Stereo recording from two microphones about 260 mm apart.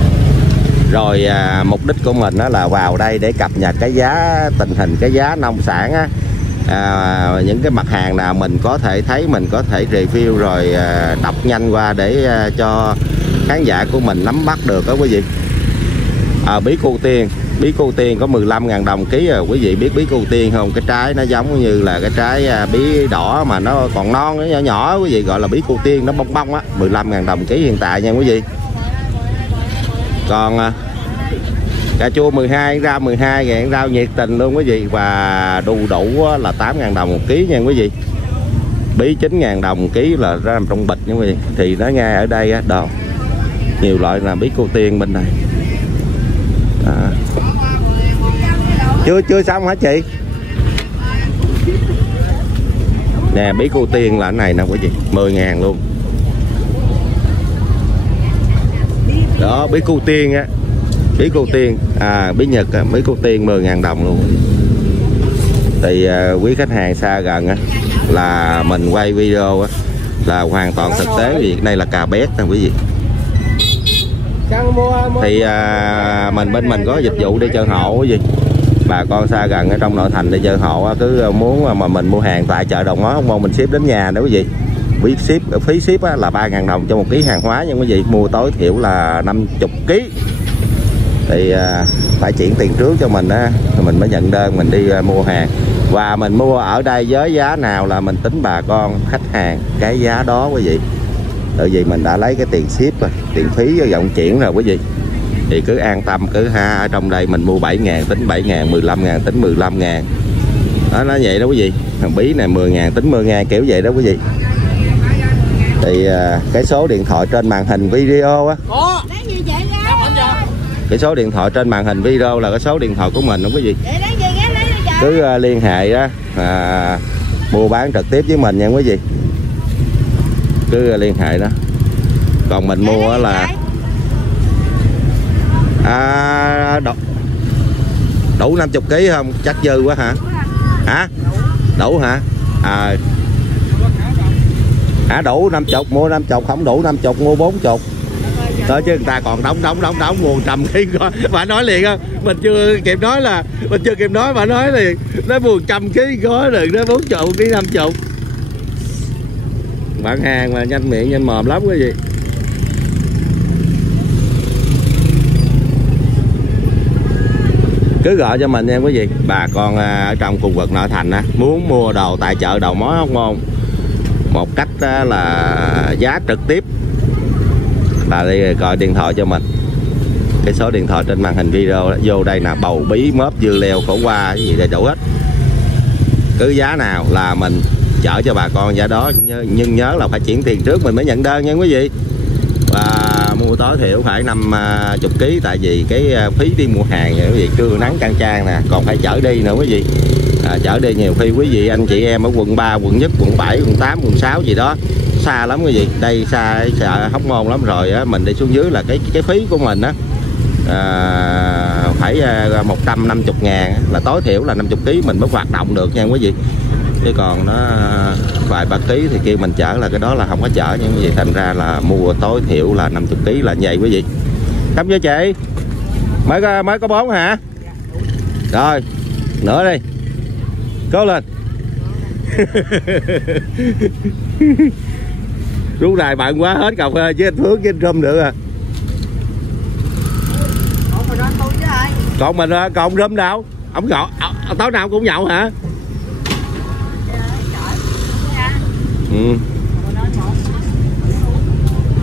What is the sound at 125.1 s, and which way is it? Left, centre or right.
Speech, centre.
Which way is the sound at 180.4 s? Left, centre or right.
Centre.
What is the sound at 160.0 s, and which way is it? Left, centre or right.
Speech, centre.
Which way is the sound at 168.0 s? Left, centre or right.
Centre.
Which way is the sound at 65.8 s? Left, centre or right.
Centre.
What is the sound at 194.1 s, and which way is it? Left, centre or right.
Speech, centre.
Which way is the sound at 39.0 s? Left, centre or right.
Centre.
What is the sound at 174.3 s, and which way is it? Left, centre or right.
Speech, centre.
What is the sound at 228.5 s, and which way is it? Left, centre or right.
Speech, centre.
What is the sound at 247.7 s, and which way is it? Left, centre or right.
Vehicle, left.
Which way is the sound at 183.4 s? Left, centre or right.
Centre.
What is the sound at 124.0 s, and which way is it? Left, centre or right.
Vehicle, right.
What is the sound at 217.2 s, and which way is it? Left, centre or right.
Speech, left.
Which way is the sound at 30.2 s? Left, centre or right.
Centre.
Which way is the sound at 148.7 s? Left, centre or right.
Centre.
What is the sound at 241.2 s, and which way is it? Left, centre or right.
Vehicle, centre.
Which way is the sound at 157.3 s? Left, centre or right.
Left.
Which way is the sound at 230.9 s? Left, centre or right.
Centre.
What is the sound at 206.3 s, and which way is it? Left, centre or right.
Speech, centre.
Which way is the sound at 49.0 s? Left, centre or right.
Centre.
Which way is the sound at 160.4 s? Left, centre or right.
Centre.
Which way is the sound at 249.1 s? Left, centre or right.
Centre.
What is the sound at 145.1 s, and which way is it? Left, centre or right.
Speech, centre.